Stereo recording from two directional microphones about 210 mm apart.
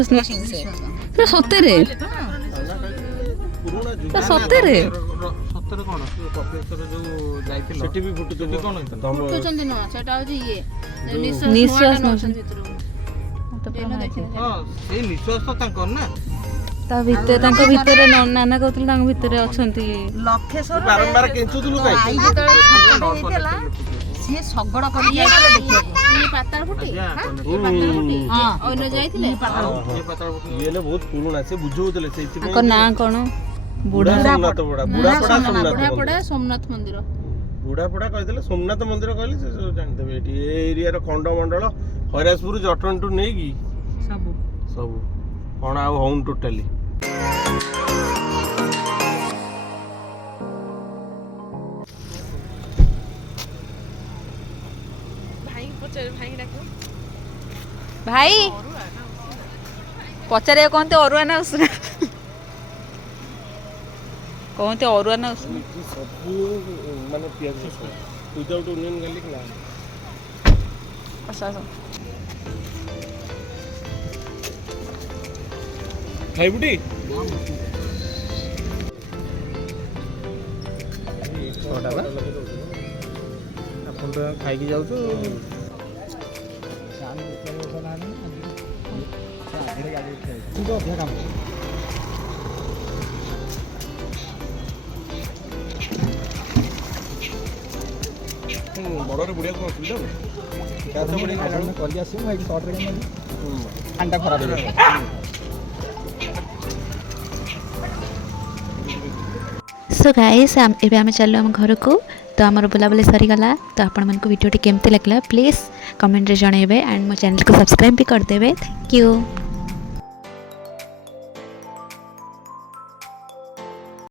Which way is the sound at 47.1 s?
Centre (ahead or behind).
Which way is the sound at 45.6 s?
Centre (ahead or behind).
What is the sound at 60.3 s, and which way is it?
Speech, 5° right (ahead or behind).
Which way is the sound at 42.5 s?
Centre (ahead or behind).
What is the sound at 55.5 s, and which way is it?
Vehicle, 45° right (ahead or behind).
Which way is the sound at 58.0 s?
5° right (ahead or behind).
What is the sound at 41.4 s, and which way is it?
A man's voice, 55° left (ahead or behind).